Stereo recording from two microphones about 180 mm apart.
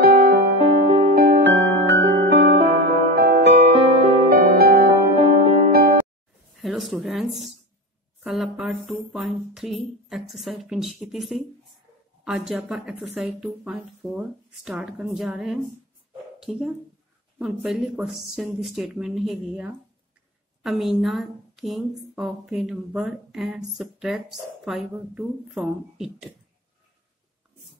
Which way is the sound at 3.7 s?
30° right (ahead or behind).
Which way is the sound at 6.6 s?
Centre (ahead or behind).